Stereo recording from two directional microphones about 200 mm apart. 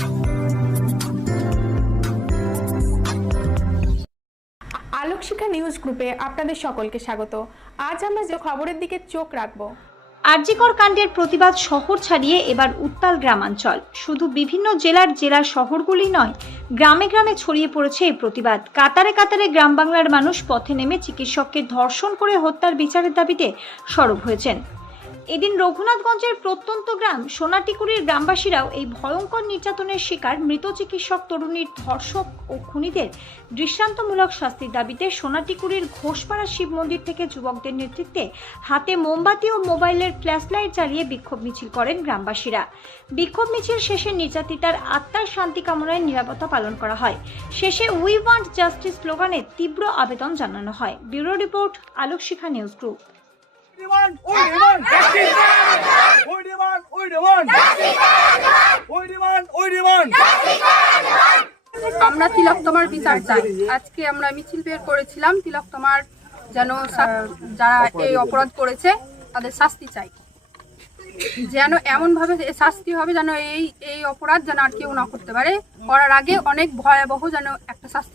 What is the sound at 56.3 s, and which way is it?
A man's voice, 55° left (ahead or behind).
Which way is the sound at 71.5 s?
Centre (ahead or behind).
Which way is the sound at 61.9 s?
Centre (ahead or behind).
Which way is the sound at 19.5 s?
5° left (ahead or behind).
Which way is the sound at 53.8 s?
55° left (ahead or behind).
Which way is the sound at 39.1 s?
10° left (ahead or behind).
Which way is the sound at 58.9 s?
55° left (ahead or behind).